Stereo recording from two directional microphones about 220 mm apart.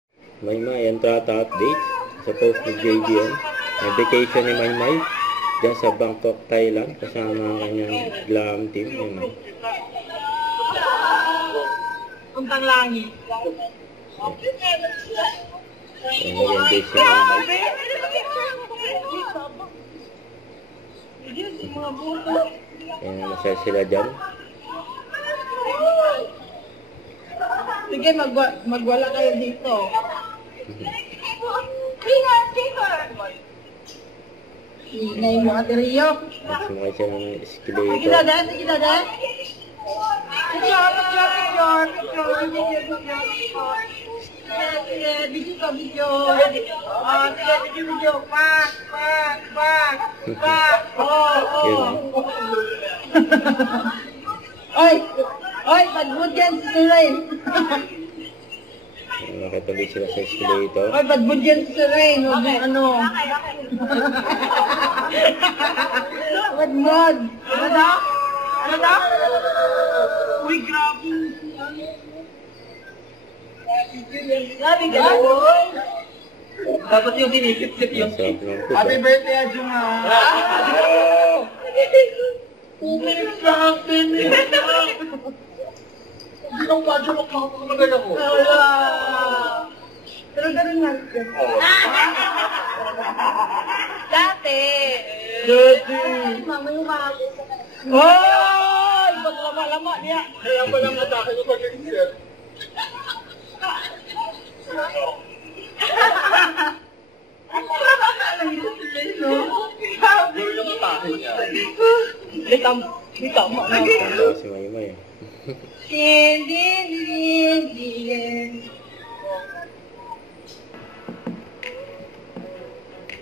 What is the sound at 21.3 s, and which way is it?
A man's voice, 5° left (ahead or behind).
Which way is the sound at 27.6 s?
10° left (ahead or behind).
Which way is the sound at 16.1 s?
10° left (ahead or behind).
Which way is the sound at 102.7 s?
10° left (ahead or behind).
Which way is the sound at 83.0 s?
10° left (ahead or behind).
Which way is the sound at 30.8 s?
5° left (ahead or behind).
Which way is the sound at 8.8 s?
10° left (ahead or behind).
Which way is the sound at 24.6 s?
10° left (ahead or behind).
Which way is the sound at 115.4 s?
10° left (ahead or behind).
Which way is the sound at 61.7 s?
10° left (ahead or behind).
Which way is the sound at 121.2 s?
10° left (ahead or behind).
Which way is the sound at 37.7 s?
10° left (ahead or behind).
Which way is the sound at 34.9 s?
10° left (ahead or behind).